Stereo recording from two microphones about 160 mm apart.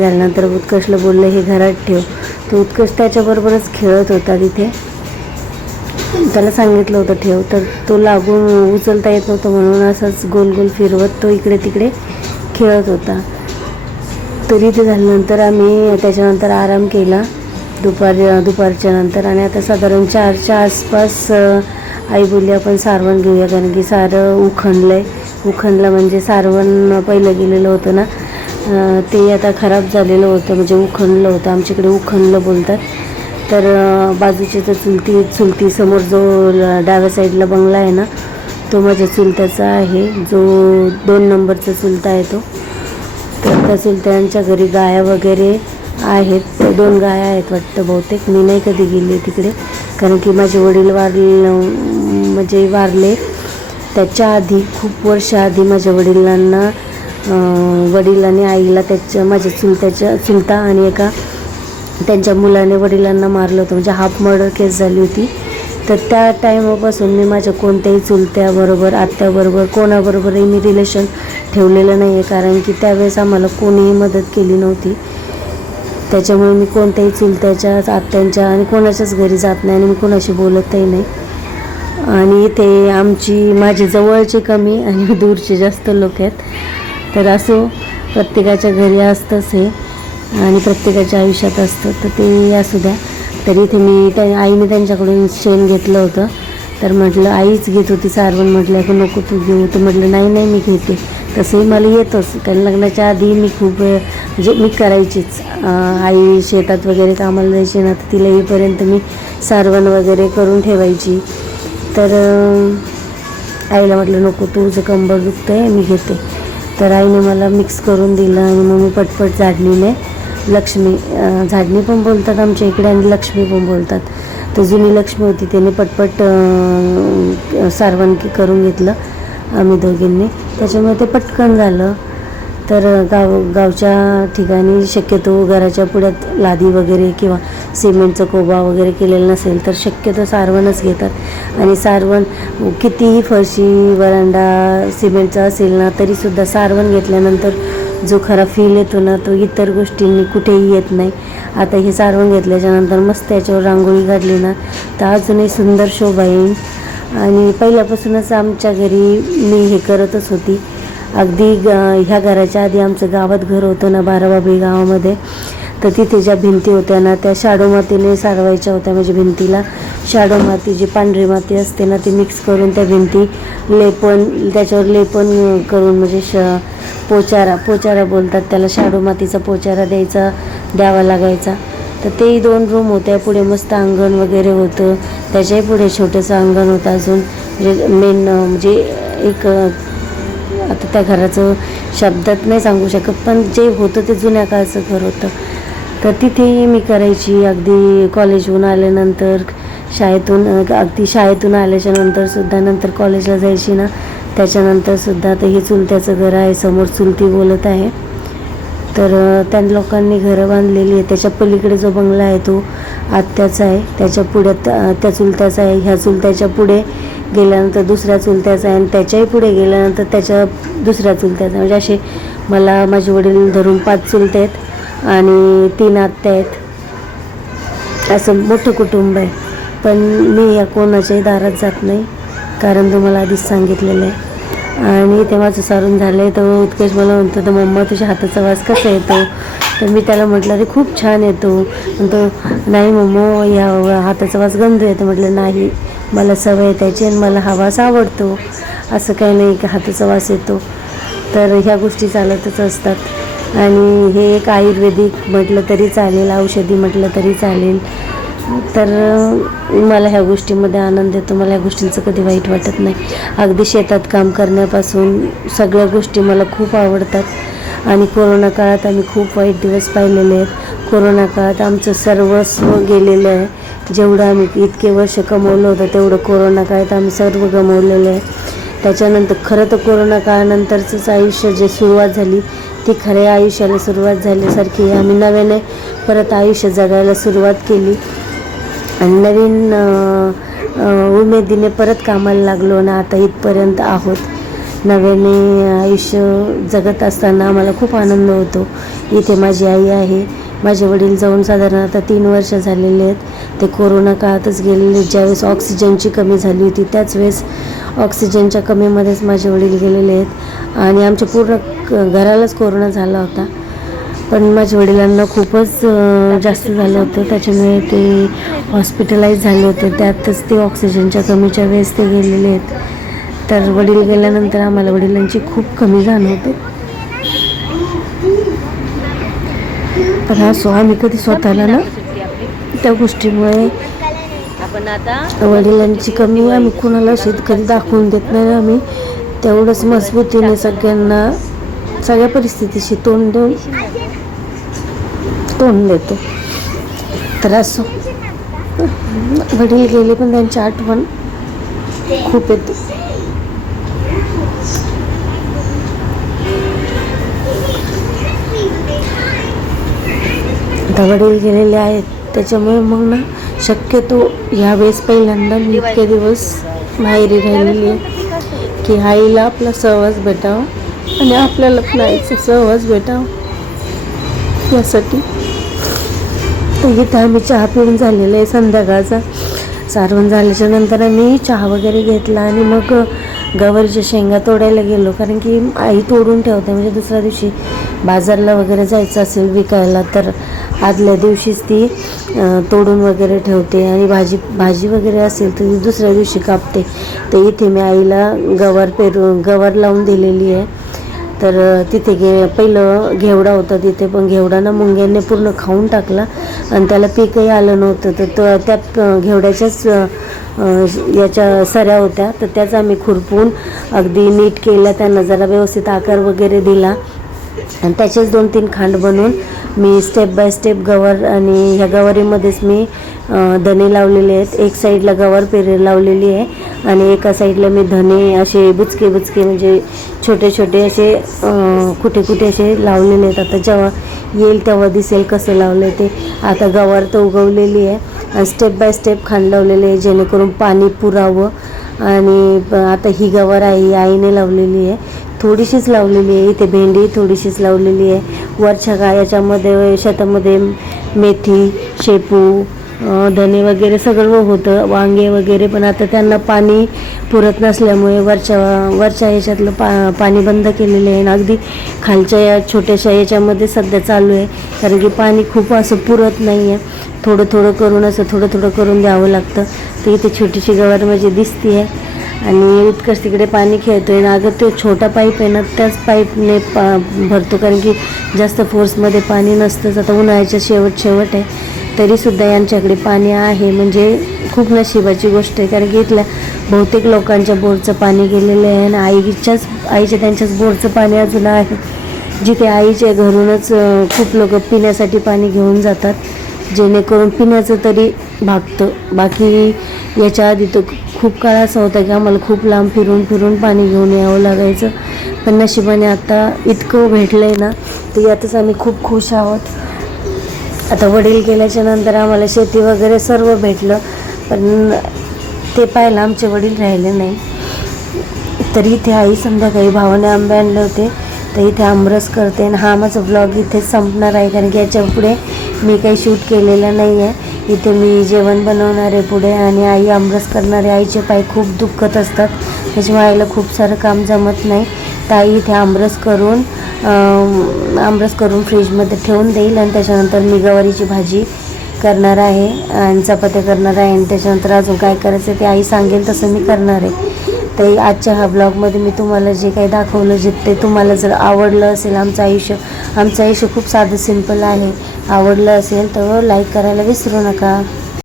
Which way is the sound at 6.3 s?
15° right (ahead or behind).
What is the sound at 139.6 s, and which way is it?
Speech, 10° right (ahead or behind).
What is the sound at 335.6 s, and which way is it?
A woman's voice, 20° right (ahead or behind).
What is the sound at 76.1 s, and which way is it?
Speech, 20° right (ahead or behind).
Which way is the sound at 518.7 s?
15° right (ahead or behind).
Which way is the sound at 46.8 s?
15° right (ahead or behind).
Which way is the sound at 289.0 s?
20° right (ahead or behind).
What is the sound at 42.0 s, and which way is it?
Speech, 10° right (ahead or behind).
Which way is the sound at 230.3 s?
15° right (ahead or behind).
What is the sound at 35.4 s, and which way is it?
Speech, 10° right (ahead or behind).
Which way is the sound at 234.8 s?
10° right (ahead or behind).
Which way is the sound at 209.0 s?
15° right (ahead or behind).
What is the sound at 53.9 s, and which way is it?
A woman's voice, 15° right (ahead or behind).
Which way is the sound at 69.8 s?
15° right (ahead or behind).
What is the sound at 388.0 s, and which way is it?
A woman's voice, 20° right (ahead or behind).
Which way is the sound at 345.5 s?
15° right (ahead or behind).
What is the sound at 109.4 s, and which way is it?
A woman's voice, 15° right (ahead or behind).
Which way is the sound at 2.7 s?
15° right (ahead or behind).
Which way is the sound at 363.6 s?
20° right (ahead or behind).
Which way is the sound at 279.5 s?
20° right (ahead or behind).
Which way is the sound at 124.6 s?
20° right (ahead or behind).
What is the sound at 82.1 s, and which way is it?
Speech, 15° right (ahead or behind).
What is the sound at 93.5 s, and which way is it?
Speech, 20° right (ahead or behind).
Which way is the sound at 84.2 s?
20° right (ahead or behind).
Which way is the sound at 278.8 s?
20° right (ahead or behind).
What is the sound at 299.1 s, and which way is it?
Speech, 20° right (ahead or behind).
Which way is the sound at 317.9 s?
25° right (ahead or behind).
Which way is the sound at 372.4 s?
25° right (ahead or behind).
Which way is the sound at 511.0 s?
20° right (ahead or behind).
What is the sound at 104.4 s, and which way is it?
A woman's voice, 20° right (ahead or behind).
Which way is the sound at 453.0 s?
10° left (ahead or behind).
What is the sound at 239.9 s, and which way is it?
A woman's voice, 10° right (ahead or behind).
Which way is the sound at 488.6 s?
20° right (ahead or behind).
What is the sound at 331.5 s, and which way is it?
Speech, 5° right (ahead or behind).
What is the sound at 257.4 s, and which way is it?
Speech, 5° right (ahead or behind).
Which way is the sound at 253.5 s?
15° right (ahead or behind).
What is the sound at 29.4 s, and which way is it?
Speech, 10° right (ahead or behind).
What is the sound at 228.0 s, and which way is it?
Speech, 15° right (ahead or behind).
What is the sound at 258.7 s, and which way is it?
A woman's voice, 10° right (ahead or behind).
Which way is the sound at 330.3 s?
20° right (ahead or behind).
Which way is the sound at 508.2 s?
15° right (ahead or behind).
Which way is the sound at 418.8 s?
10° right (ahead or behind).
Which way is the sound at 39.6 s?
15° right (ahead or behind).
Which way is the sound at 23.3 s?
15° right (ahead or behind).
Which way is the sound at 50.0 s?
15° right (ahead or behind).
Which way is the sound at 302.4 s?
20° right (ahead or behind).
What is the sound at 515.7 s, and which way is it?
A woman's voice, 15° right (ahead or behind).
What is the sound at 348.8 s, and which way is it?
Speech, 15° right (ahead or behind).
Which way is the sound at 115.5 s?
15° right (ahead or behind).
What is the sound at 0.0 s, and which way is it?
Speech, 15° right (ahead or behind).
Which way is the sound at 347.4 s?
15° right (ahead or behind).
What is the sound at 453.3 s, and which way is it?
A woman's voice, 5° right (ahead or behind).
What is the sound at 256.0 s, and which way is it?
Speech, 15° right (ahead or behind).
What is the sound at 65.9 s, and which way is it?
A woman's voice, 15° right (ahead or behind).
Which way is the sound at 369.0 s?
25° right (ahead or behind).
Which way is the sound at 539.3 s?
15° right (ahead or behind).